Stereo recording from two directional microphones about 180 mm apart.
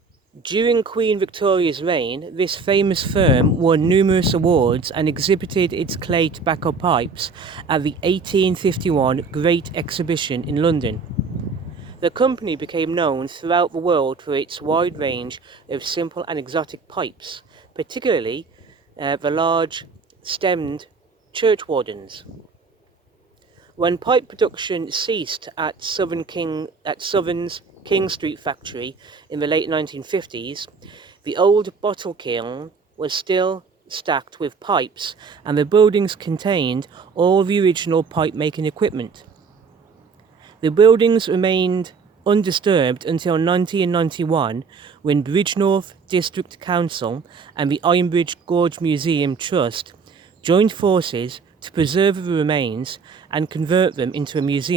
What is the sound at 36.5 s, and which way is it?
Speech, 25° right (ahead or behind).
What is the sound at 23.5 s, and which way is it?
Speech, 25° right (ahead or behind).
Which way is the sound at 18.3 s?
25° right (ahead or behind).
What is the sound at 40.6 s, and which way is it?
Speech, 25° right (ahead or behind).